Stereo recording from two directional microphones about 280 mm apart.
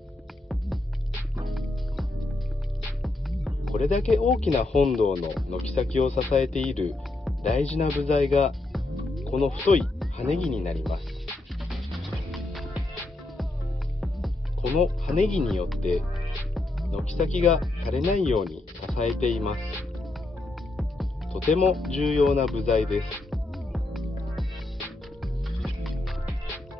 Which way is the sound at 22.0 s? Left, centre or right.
Centre.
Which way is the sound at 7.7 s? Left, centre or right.
Left.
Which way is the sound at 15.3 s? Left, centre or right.
Centre.